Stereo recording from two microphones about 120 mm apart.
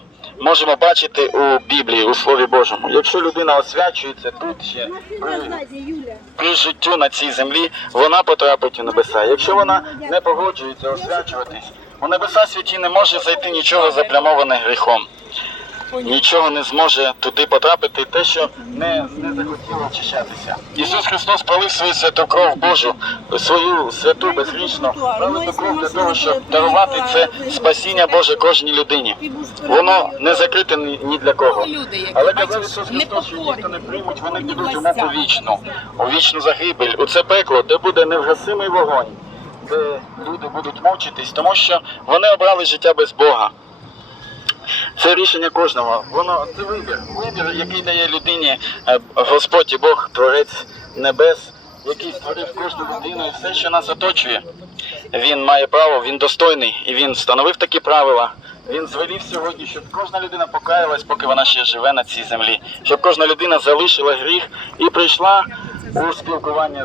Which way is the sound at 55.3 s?
50° right (ahead or behind).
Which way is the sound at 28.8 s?
5° left (ahead or behind).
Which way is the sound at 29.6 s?
35° right (ahead or behind).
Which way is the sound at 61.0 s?
50° right (ahead or behind).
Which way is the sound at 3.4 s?
5° left (ahead or behind).